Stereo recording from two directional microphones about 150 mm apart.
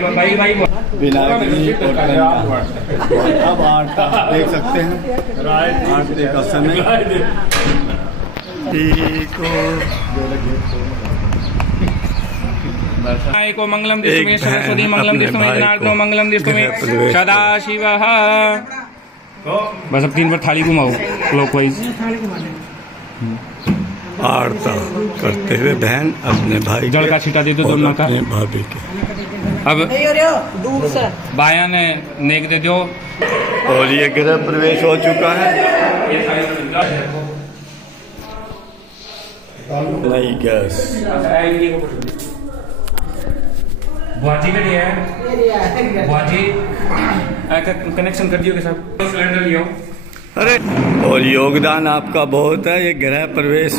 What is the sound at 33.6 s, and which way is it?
A man's voice, centre (ahead or behind).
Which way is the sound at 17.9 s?
40° left (ahead or behind).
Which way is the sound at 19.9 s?
60° left (ahead or behind).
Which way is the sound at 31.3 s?
40° left (ahead or behind).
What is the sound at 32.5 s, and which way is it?
A man's voice, 50° left (ahead or behind).